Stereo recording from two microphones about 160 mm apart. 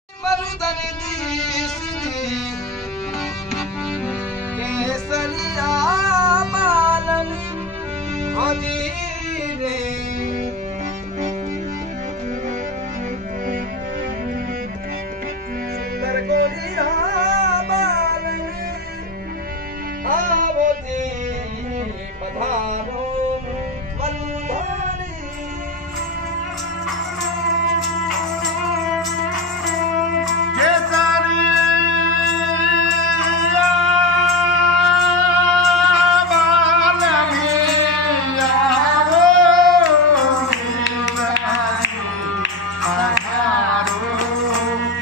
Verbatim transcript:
मरुदन दीसरी केसरिया बालन अधीरे सुंदर गोरिया बालन आवती पधारो वंदनी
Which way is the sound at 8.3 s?
35° right (ahead or behind).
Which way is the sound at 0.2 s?
Centre (ahead or behind).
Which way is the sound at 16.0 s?
80° right.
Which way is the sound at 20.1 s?
60° right (ahead or behind).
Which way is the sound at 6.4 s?
10° right (ahead or behind).